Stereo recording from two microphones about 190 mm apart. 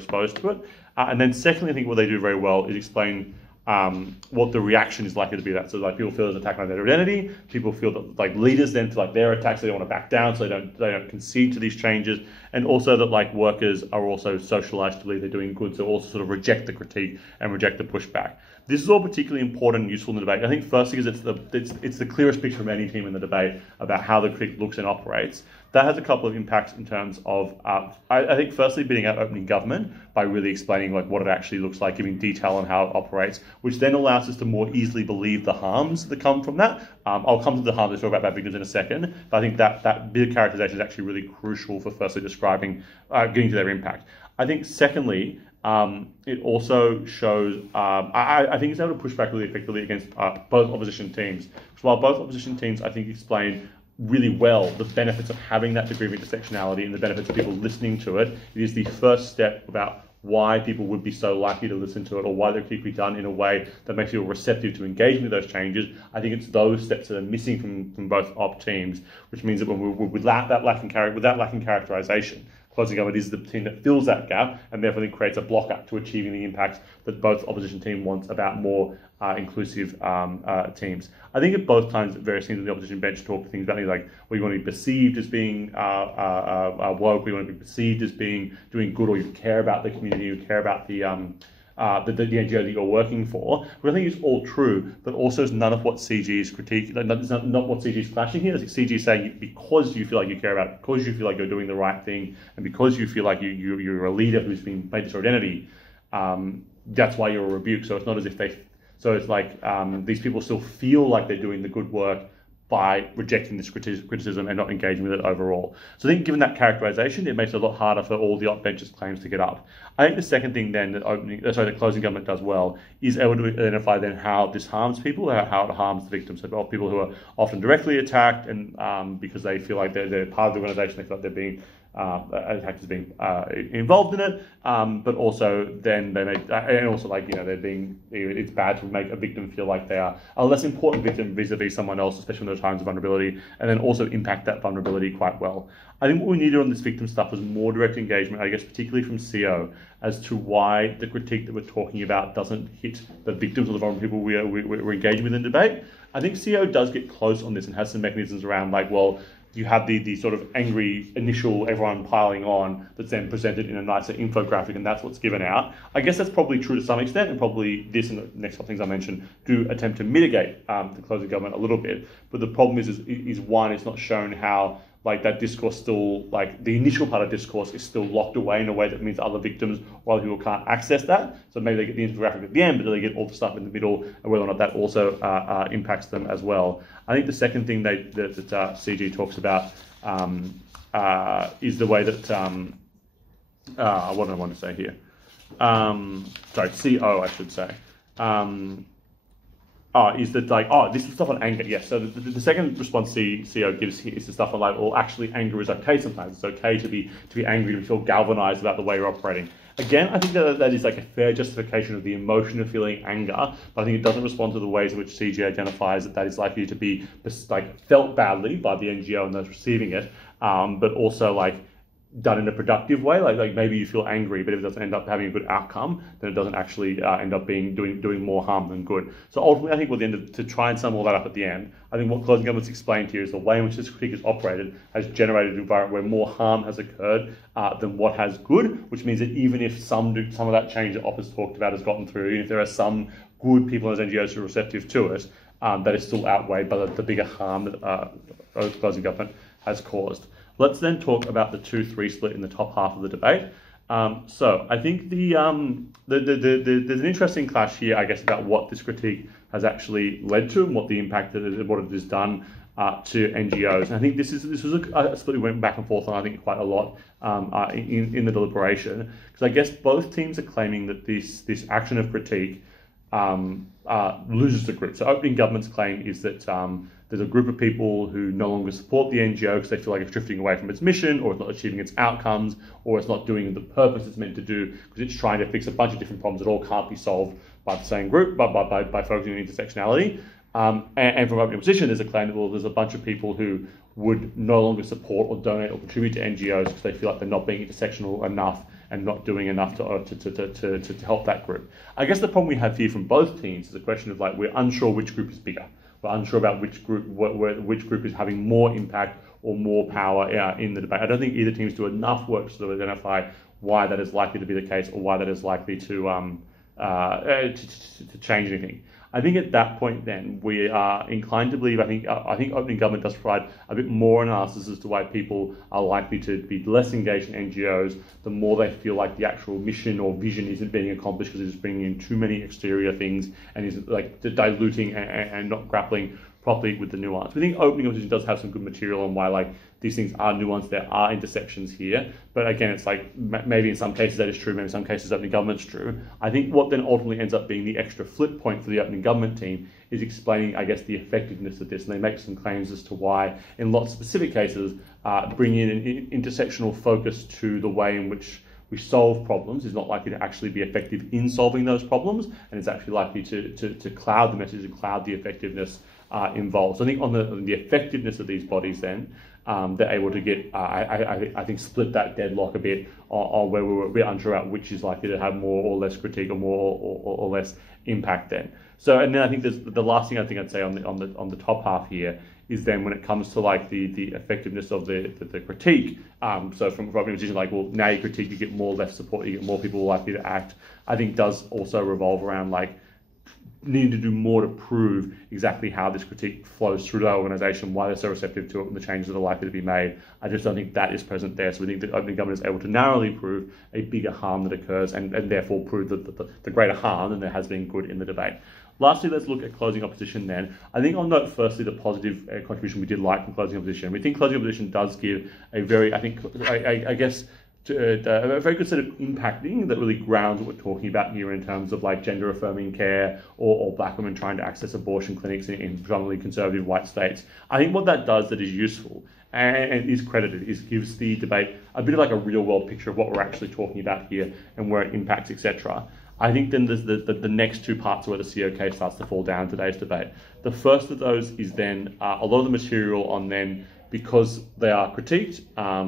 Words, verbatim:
exposed to it. Uh, and then secondly, I think what they do very well is explain um, what the reaction is likely to be to that. So like people feel there's an attack on their identity, people feel that like leaders then feel like their attacks, so they want to back down, so they don't they don't concede to these changes, and also that like workers are also socialized to believe they're doing good, so also sort of reject the critique and reject the pushback. This is all particularly important and useful in the debate. I think firstly because it's the it's it's the clearest picture of any team in the debate about how the critique looks and operates. That has a couple of impacts in terms of, uh, I, I think firstly beating out opening government by really explaining like what it actually looks like, giving detail on how it operates, which then allows us to more easily believe the harms that come from that. Um, I'll come to the harms and talk about bad victims in a second, but I think that, that bit of characterization is actually really crucial for firstly describing, uh, getting to their impact. I think secondly, Um, it also shows, um, I, I think it's able to push back really effectively against uh, both opposition teams. Because while both opposition teams, I think, explain really well the benefits of having that degree of intersectionality and the benefits of people listening to it, it is the first step about why people would be so likely to listen to it, or why the critique be done in a way that makes people receptive to engaging with those changes. I think it's those steps that are missing from, from both op teams, which means that when we're without that lacking character, without lacking characterization, closing government is the team that fills that gap, and therefore it creates a blocker to achieving the impacts that both opposition team wants about more uh, inclusive um, uh, teams. I think at both times, various teams on the opposition bench talk things about things like we want to be perceived as being uh, uh, uh, woke, we want to be perceived as being doing good, or you care about the community, you care about the um, Uh, the, the, the N G O that you're working for, which I think is all true, but also is none of what C G is critique. It's not, not what C G is clashing here. It's C G is saying because you feel like you care about it, because you feel like you're doing the right thing, and because you feel like you, you, you're a leader who's been made this identity, um, that's why you're a rebuke. So it's not as if they, so it's like um, these people still feel like they're doing the good work by rejecting this criticism and not engaging with it overall. So I think given that characterization, it makes it a lot harder for all the op bench's claims to get up. I think the second thing then that opening, sorry, the closing government does well is able to identify then how this harms people, how it harms the victims. So people who are often directly attacked and um, because they feel like they're, they're part of the organization, they feel like they're being uh, attacked as being uh, involved in it, um, but also then they make, and also like, you know, they're being, it's bad to make a victim feel like they are a less important victim vis-a-vis someone else, especially in those times of vulnerability, and then also impact that vulnerability quite well. I think what we needed on this victim stuff was more direct engagement, I guess, particularly from C O, as to why the critique that we're talking about doesn't hit the victims or the vulnerable people we are, we, we're engaging with in debate. I think C O does get close on this and has some mechanisms around like, well, you have the, the sort of angry initial everyone piling on that's then presented in a nicer infographic, and that's what's given out. I guess that's probably true to some extent, and probably this and the next couple things I mentioned do attempt to mitigate um, the closing government a little bit. But the problem is, is, is one, it's not shown how like that discourse still, like the initial part of discourse is still locked away in a way that means other victims or other people can't access that. So maybe they get the infographic at the end, but they get all the stuff in the middle, and whether or not that also uh, uh, impacts them as well. I think the second thing they, that, that uh, C G talks about um, uh, is the way that, um, uh, what do I want to say here? Um, sorry, C O I should say. Um, Oh, is that like, oh, this is stuff on anger, yes. So the, the, the second response C O gives here is the stuff on like, well, actually anger is okay sometimes. It's okay to be to be angry, to feel galvanized about the way you're operating. Again, I think that that is like a fair justification of the emotion of feeling anger, but I think it doesn't respond to the ways in which C G identifies that that is likely to be like felt badly by the N G O and those receiving it, um, but also like done in a productive way, like like maybe you feel angry, but if it doesn't end up having a good outcome, then it doesn't actually uh, end up being doing doing more harm than good. So ultimately, I think we'll end up to try and sum all that up at the end. I think what closing government's explained here is the way in which this critique is operated has generated an environment where more harm has occurred uh, than what has good, which means that even if some do, some of that change that Oppa's talked about has gotten through, even if there are some good people in those N G Os who are receptive to it, um, that is still outweighed by the, the bigger harm that uh, closing government has caused. Let's then talk about the two three split in the top half of the debate. Um, so I think the, um, the, the, the, the there's an interesting clash here, I guess, about what this critique has actually led to and what the impact that it, what it has done uh, to N G Os. And I think this is this was a, a split we went back and forth on, I think, quite a lot um, uh, in, in the deliberation, because I guess both teams are claiming that this this action of critique um, uh, loses the group. So opening government's claim is that um, there's a group of people who no longer support the N G O because they feel like it's drifting away from its mission, or it's not achieving its outcomes, or it's not doing the purpose it's meant to do because it's trying to fix a bunch of different problems that all can't be solved by the same group, by, by, by focusing on intersectionality. Um, and, and from opening opposition, there's a claim that, well, there's a bunch of people who would no longer support or donate or contribute to N G Os because they feel like they're not being intersectional enough and not doing enough to, uh, to, to, to, to, to help that group. I guess the problem we have here from both teams is a question of, like, we're unsure which group is bigger. We're unsure about which group, wh which group is having more impact or more power uh, in the debate. I don't think either teams do enough work to sort of identify why that is likely to be the case or why that is likely to um, uh, to, to, to change anything. I think at that point, then, we are inclined to believe, I think I think opening government does provide a bit more analysis as to why people are likely to be less engaged in N G Os the more they feel like the actual mission or vision isn't being accomplished because it's bringing in too many exterior things and is like diluting and, and not grappling properly with the nuance. We think opening opposition does have some good material on why, like, these things are nuanced, there are intersections here, but again, it's like maybe in some cases that is true, maybe in some cases opening government's true. I think what then ultimately ends up being the extra flip point for the opening government team is explaining, I guess, the effectiveness of this, and they make some claims as to why, in lots of specific cases, uh, bringing in an intersectional focus to the way in which we solve problems is not likely to actually be effective in solving those problems, and it's actually likely to, to, to cloud the message and cloud the effectiveness uh, involved. So I think on the, on the effectiveness of these bodies then, um, they're able to get, uh, I, I, I think, split that deadlock a bit on, on where we were a bit unsure about which is likely to have more or less critique or more or, or, or less impact then. So, and then I think there's the last thing I think I'd say on the, on the, on the top half here is then when it comes to like the, the effectiveness of the, the, the critique, um, so from, from a position like, well, now you critique, you get more left support, you get more people likely to act, I think does also revolve around like needing to do more to prove exactly how this critique flows through the organisation, why they're so receptive to it and the changes that are likely to be made. I just don't think that is present there. So we think that opening government is able to narrowly prove a bigger harm that occurs and, and therefore prove the, the, the greater harm than there has been good in the debate. Lastly, let's look at closing opposition then. I think I'll note firstly the positive uh, contribution we did like from closing opposition. We think closing opposition does give a very, I think, I, I, I guess, to, uh, a very good set of impacting that really grounds what we're talking about here in terms of like gender affirming care or, or black women trying to access abortion clinics in, in predominantly conservative white states. I think what that does that is useful and, and is credited is gives the debate a bit of like a real world picture of what we're actually talking about here and where it impacts, et cetera. I think then there's the, the, the next two parts where the C O K starts to fall down in today's debate. The first of those is then uh, a lot of the material on then, because they are critiqued, um,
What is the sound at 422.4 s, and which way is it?
Speech, 10° right (ahead or behind).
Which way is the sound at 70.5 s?
Centre (ahead or behind).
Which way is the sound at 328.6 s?
10° right (ahead or behind).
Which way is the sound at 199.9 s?
10° right (ahead or behind).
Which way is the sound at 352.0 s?
10° right (ahead or behind).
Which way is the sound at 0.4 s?
5° right (ahead or behind).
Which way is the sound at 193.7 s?
5° right (ahead or behind).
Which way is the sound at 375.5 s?
10° right (ahead or behind).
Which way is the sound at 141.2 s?
10° right (ahead or behind).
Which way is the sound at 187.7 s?
10° right (ahead or behind).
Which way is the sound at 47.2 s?
5° right (ahead or behind).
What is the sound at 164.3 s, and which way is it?
Speech, 5° right (ahead or behind).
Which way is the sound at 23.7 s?
10° right (ahead or behind).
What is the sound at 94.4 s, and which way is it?
Speech, 5° right (ahead or behind).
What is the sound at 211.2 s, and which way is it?
Speech, 10° right (ahead or behind).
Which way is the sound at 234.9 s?
5° right (ahead or behind).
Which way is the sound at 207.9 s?
10° right (ahead or behind).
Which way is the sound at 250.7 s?
10° right (ahead or behind).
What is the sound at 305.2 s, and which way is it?
Speech, 10° right (ahead or behind).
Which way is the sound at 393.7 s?
10° right (ahead or behind).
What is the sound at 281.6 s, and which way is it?
Speech, 5° right (ahead or behind).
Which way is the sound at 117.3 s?
5° right (ahead or behind).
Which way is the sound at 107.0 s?
5° right (ahead or behind).